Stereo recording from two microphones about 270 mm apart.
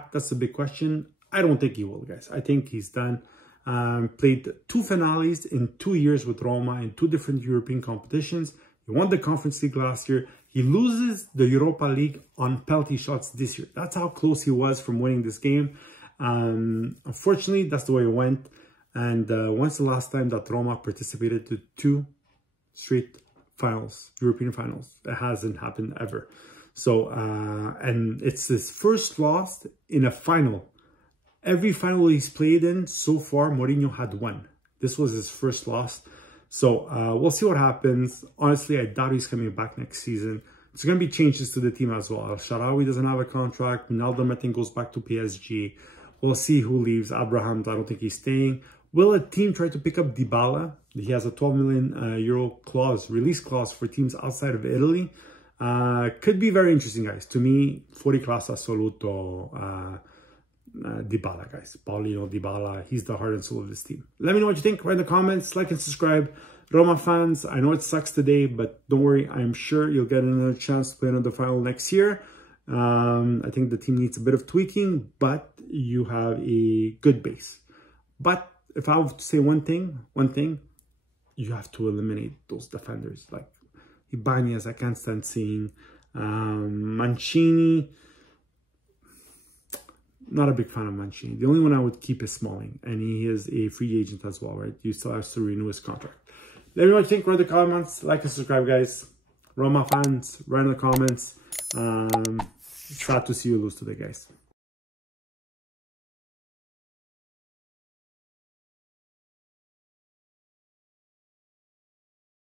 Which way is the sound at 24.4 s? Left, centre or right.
Centre.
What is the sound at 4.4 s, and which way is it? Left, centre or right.
Speech, left.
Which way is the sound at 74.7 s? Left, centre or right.
Centre.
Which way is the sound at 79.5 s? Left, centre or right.
Centre.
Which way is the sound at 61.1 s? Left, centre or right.
Centre.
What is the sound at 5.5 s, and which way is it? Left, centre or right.
Speech, centre.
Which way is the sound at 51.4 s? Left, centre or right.
Left.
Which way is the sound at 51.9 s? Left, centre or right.
Centre.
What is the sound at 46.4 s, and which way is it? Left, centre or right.
Speech, centre.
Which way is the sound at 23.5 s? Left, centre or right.
Left.